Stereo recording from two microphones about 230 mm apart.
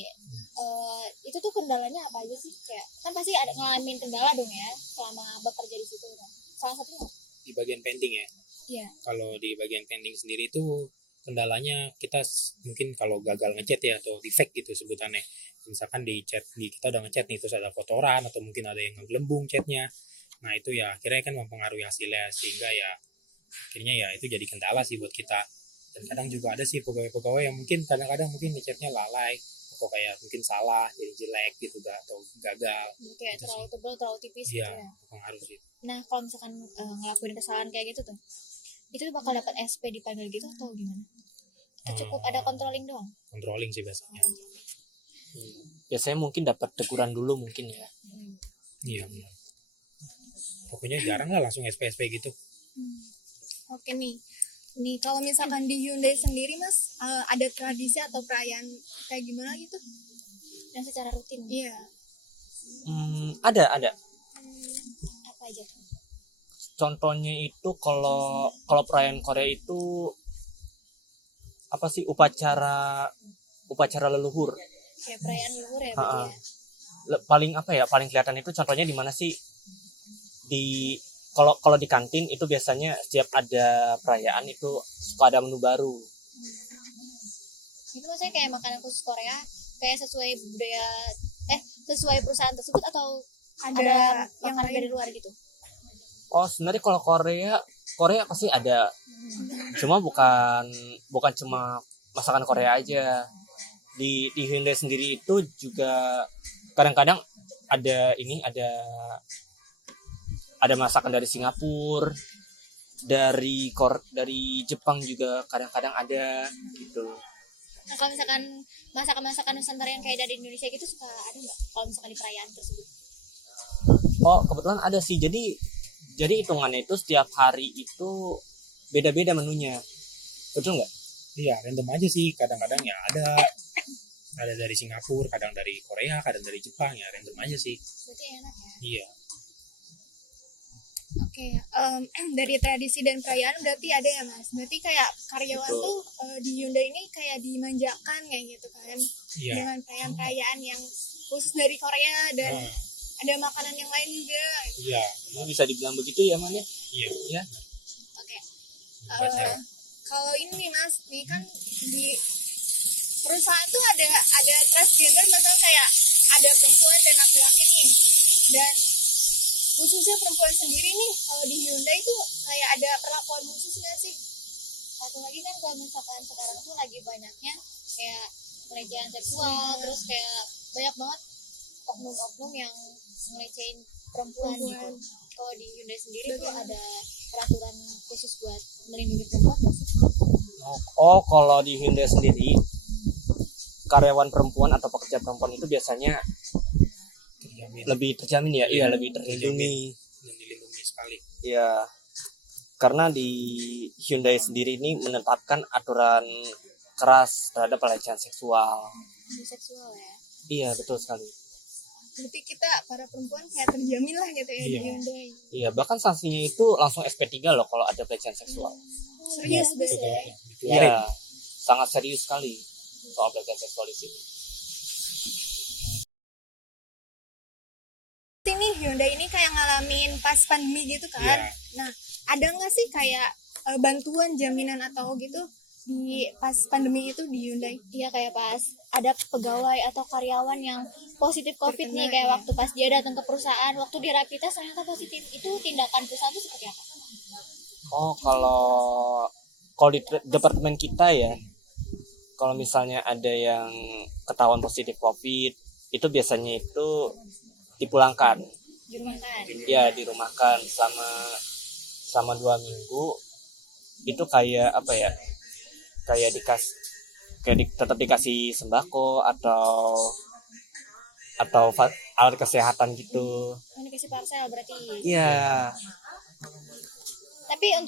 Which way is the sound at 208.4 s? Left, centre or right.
Right.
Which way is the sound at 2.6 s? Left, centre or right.
Left.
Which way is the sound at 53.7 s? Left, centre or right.
Left.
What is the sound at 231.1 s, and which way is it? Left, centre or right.
A woman's voice, left.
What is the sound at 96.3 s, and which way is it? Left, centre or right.
Speech, centre.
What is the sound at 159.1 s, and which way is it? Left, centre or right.
Speech, left.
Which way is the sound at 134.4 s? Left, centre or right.
Right.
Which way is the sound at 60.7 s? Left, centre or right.
Left.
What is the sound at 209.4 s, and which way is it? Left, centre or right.
A woman's voice, left.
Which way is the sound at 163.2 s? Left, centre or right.
Left.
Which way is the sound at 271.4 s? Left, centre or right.
Right.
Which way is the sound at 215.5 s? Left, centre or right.
Right.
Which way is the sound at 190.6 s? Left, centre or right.
Centre.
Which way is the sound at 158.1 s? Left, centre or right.
Left.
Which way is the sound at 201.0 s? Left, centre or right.
Right.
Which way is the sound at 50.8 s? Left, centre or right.
Right.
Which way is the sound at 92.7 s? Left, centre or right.
Left.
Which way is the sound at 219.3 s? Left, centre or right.
Left.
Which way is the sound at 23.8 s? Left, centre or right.
Right.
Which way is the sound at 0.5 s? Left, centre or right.
Left.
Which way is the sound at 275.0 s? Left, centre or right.
Right.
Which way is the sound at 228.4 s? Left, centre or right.
Left.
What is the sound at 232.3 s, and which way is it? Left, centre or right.
Speech, left.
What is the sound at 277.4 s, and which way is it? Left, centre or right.
A child's voice, left.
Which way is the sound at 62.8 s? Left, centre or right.
Centre.